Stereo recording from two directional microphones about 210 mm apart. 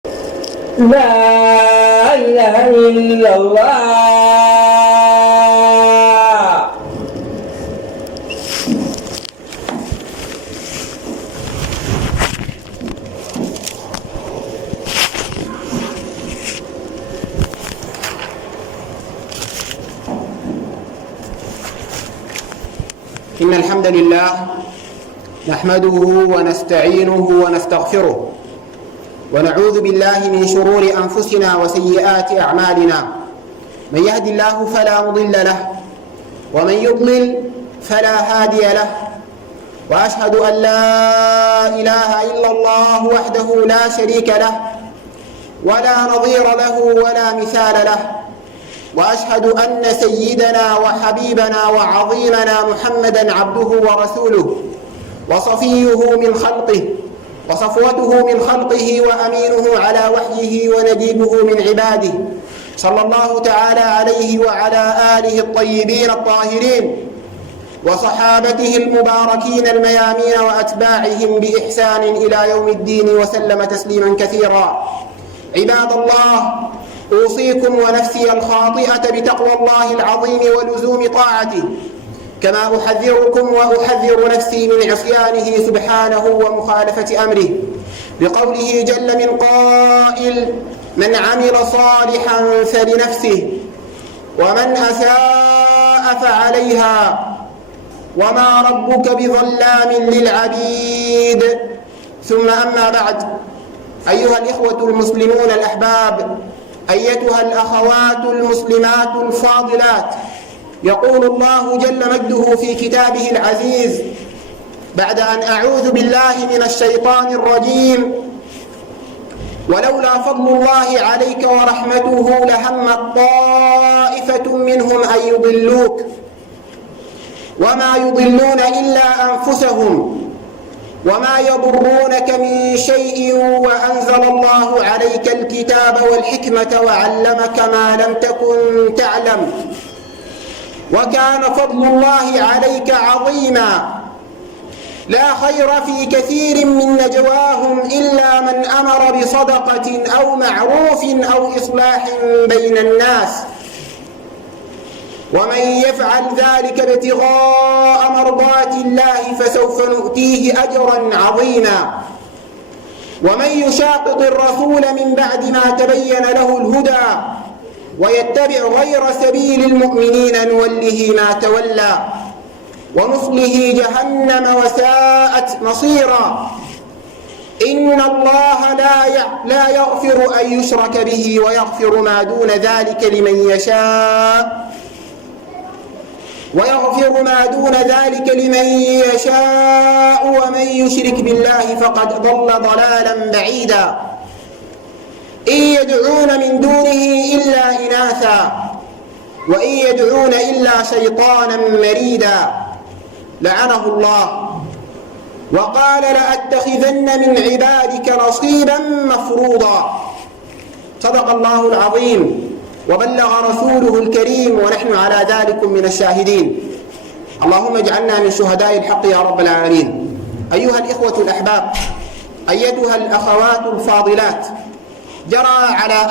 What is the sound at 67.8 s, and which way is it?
A man's voice, 50° right (ahead or behind).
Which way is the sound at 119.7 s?
50° right (ahead or behind).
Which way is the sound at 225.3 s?
50° right (ahead or behind).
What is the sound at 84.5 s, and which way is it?
A man's voice, 50° right (ahead or behind).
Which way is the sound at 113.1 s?
45° right (ahead or behind).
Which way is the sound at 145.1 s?
50° right (ahead or behind).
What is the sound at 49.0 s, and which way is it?
A man's voice, 50° right (ahead or behind).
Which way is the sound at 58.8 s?
50° right (ahead or behind).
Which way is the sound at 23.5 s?
50° right (ahead or behind).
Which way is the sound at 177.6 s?
50° right (ahead or behind).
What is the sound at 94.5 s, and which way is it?
A man's voice, 50° right (ahead or behind).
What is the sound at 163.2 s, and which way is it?
A man's voice, 45° right (ahead or behind).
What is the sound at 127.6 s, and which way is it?
Speech, 50° right (ahead or behind).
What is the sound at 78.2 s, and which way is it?
A man's voice, 50° right (ahead or behind).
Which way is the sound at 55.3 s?
50° right (ahead or behind).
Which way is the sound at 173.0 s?
50° right (ahead or behind).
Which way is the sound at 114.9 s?
50° right (ahead or behind).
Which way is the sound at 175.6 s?
45° right (ahead or behind).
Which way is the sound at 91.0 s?
50° right (ahead or behind).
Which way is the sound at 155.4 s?
45° right (ahead or behind).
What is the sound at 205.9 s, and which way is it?
Speech, 50° right (ahead or behind).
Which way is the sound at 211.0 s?
50° right (ahead or behind).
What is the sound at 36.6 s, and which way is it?
A man's voice, 50° right (ahead or behind).